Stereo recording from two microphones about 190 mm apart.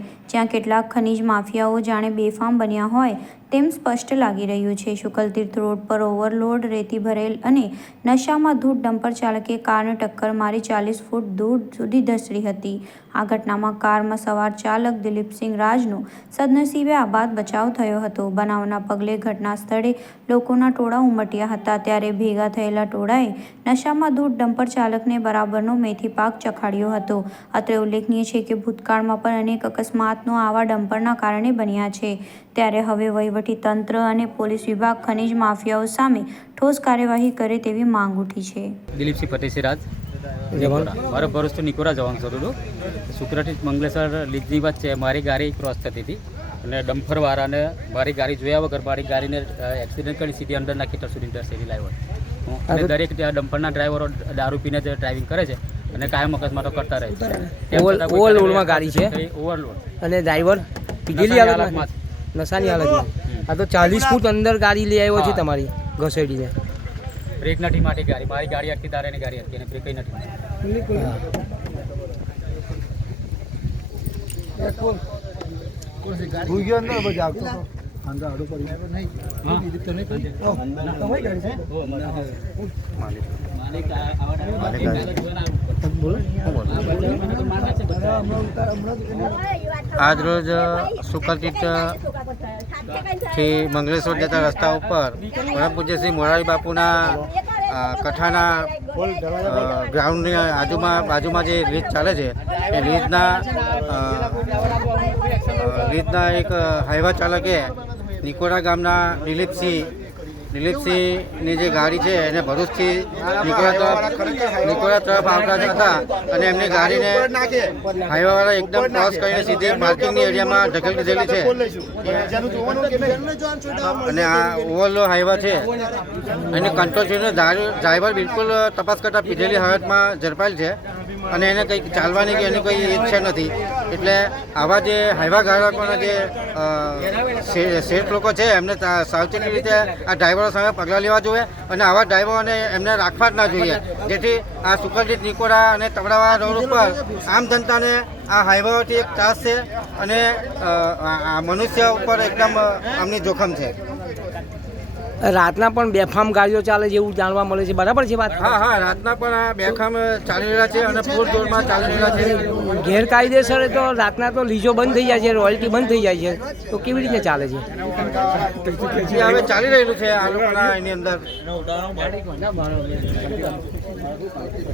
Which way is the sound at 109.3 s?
10° left (ahead or behind).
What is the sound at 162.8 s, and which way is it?
Speech, 5° right (ahead or behind).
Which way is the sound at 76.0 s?
60° right (ahead or behind).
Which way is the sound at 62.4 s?
Centre (ahead or behind).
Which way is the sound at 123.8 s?
Centre (ahead or behind).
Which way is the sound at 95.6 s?
5° left (ahead or behind).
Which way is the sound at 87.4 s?
60° right (ahead or behind).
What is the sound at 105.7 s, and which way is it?
Speech, 10° left (ahead or behind).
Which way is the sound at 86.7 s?
50° right (ahead or behind).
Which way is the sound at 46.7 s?
10° left (ahead or behind).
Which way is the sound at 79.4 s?
55° right (ahead or behind).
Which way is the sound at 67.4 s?
5° left (ahead or behind).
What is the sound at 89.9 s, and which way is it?
Speech, 5° left (ahead or behind).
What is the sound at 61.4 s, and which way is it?
Speech, 10° left (ahead or behind).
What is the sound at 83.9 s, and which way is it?
Speech, 60° right (ahead or behind).